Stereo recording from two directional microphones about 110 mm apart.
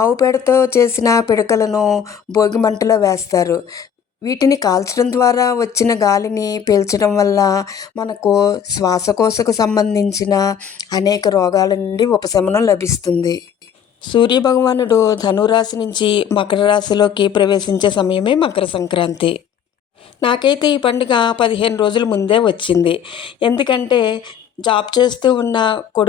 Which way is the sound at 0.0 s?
25° left (ahead or behind).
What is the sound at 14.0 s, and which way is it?
Speech, 45° left (ahead or behind).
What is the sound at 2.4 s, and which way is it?
Speech, 30° left (ahead or behind).